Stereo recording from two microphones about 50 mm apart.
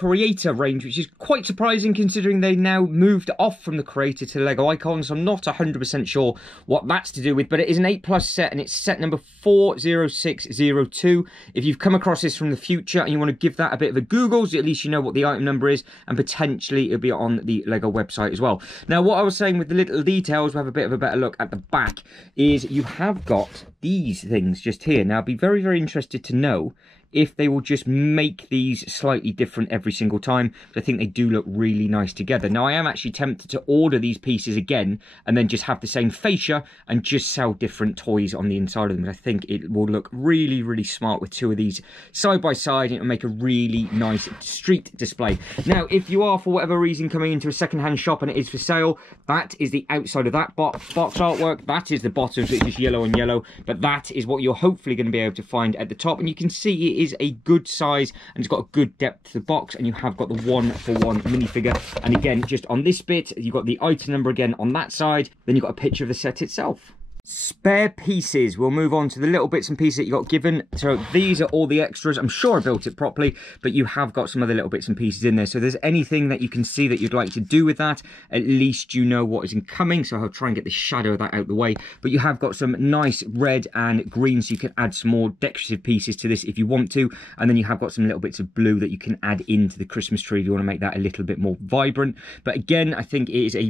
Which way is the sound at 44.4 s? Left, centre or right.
Left.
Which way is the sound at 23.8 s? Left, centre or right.
Centre.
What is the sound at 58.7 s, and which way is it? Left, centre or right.
Speech, right.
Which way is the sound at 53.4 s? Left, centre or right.
Centre.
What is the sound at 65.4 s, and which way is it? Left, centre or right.
Speech, centre.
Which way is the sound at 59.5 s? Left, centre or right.
Centre.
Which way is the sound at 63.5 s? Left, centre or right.
Right.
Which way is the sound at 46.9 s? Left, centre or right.
Right.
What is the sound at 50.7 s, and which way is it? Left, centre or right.
Speech, centre.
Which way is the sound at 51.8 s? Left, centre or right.
Right.